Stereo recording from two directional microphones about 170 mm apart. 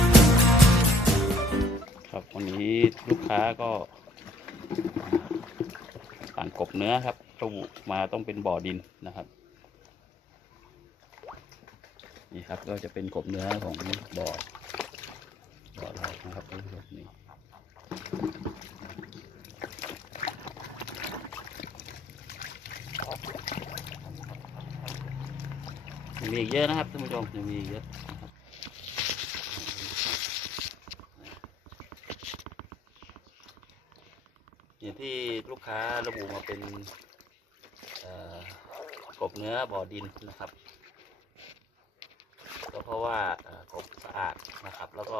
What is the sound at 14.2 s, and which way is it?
Speech, 10° left (ahead or behind).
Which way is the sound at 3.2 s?
10° right (ahead or behind).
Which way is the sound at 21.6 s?
65° left (ahead or behind).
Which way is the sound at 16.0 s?
15° left (ahead or behind).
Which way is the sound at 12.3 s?
Centre (ahead or behind).